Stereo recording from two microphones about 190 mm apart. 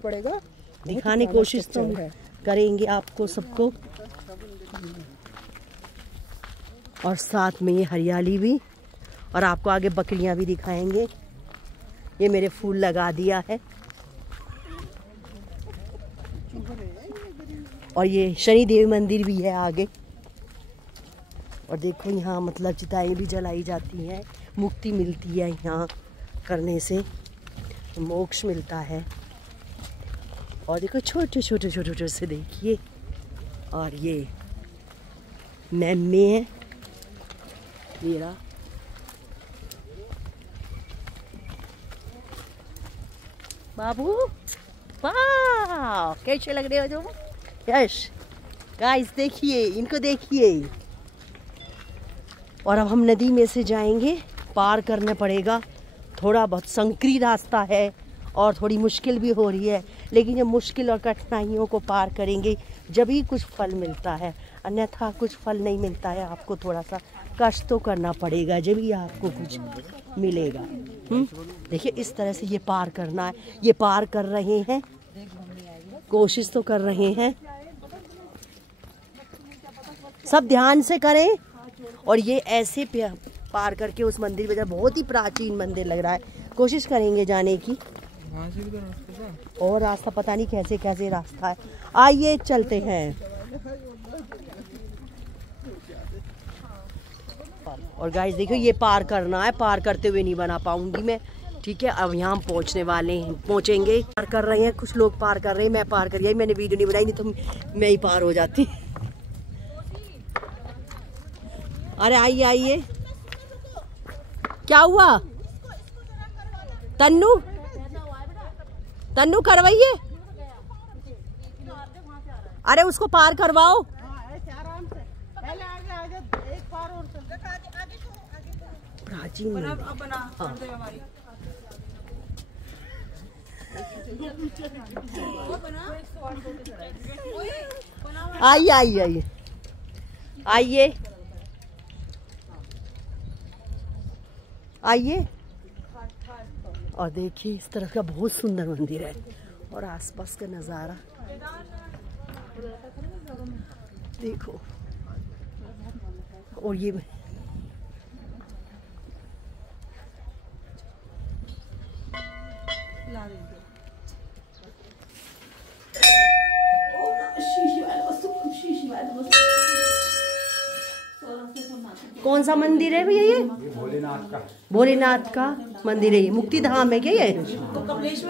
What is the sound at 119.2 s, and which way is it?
Speech, 25° right (ahead or behind).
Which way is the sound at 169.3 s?
55° left (ahead or behind).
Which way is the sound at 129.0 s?
10° right (ahead or behind).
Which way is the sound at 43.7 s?
5° right (ahead or behind).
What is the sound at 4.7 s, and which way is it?
Speech, 20° left (ahead or behind).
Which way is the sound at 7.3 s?
Centre (ahead or behind).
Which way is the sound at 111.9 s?
30° right (ahead or behind).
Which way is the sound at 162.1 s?
5° right (ahead or behind).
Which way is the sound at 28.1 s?
15° left (ahead or behind).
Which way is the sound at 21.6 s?
15° left (ahead or behind).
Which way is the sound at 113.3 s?
5° left (ahead or behind).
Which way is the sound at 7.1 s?
15° right (ahead or behind).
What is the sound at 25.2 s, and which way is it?
Speech, 10° right (ahead or behind).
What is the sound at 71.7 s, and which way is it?
A woman's voice, centre (ahead or behind).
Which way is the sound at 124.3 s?
5° left (ahead or behind).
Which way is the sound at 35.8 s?
35° right (ahead or behind).